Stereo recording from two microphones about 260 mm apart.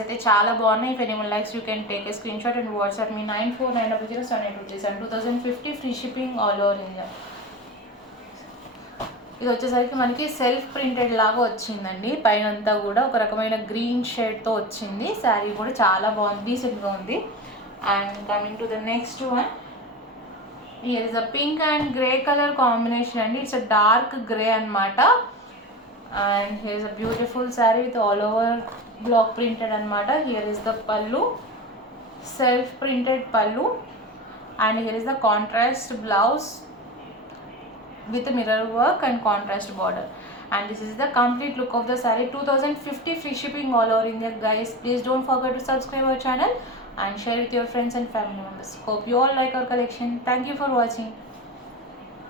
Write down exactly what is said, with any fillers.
అయితే చాలా బాగున్నాయి. If anyone likes you can take a screen shot and WhatsApp me nine four nine double zero seven eight two three seven two thousand fifty free shipping all over India. ఇది వచ్చేసరికి మనకి self printed లాగా వచ్చిందండి. పైన అంతా కూడా ఒక రకమైన గ్రీన్ షేడ్తో వచ్చింది. శారీ కూడా చాలా బాగుంది, డీసెంట్గా ఉంది. And coming to the next one, here is a pink and grey colour combination అండి. ఇట్స్ అ డార్క్ గ్రే అనమాట. And here is a beautiful sari with all over block printed అనమాట. హియర్ ఇస్ ద పల్లు, self printed పల్లు. And here is the contrast blouse with mirror work and contrast border. And this is the complete look of the saree. two thousand fifty free shipping all over India. Guys, please don't forget to subscribe our channel and share with your friends and family members. Hope you all like our collection. Thank you for watching.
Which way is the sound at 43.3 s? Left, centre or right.
Centre.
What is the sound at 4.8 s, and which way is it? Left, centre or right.
A woman's voice, centre.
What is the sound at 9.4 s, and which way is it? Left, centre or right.
A woman's voice, centre.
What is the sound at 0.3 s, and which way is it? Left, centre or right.
A woman's voice, centre.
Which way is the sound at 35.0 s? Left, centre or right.
Centre.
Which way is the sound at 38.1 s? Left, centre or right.
Centre.